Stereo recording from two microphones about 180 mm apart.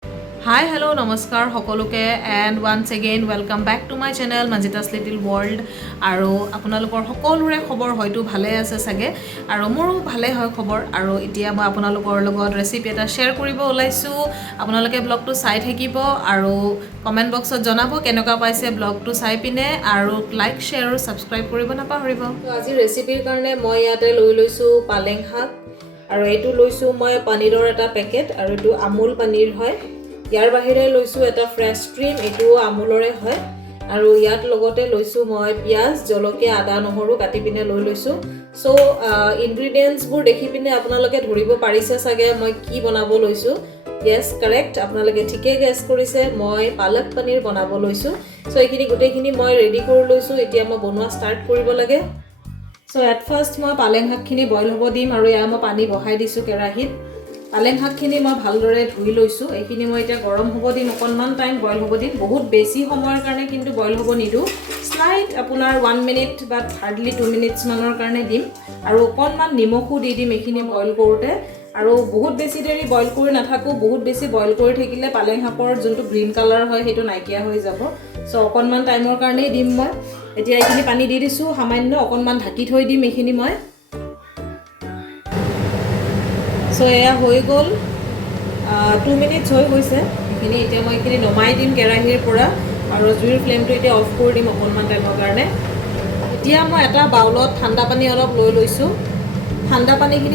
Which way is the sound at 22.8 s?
30° right (ahead or behind).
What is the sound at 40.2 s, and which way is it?
Speech, 35° right (ahead or behind).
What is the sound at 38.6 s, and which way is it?
Music, 30° right (ahead or behind).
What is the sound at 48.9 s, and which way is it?
Speech, 30° right (ahead or behind).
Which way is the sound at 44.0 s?
30° right (ahead or behind).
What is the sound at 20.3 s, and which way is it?
A woman's voice, centre (ahead or behind).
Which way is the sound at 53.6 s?
55° left (ahead or behind).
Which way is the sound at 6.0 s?
Centre (ahead or behind).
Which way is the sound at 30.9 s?
30° right (ahead or behind).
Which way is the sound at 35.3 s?
30° right (ahead or behind).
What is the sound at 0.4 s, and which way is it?
Speech, 5° left (ahead or behind).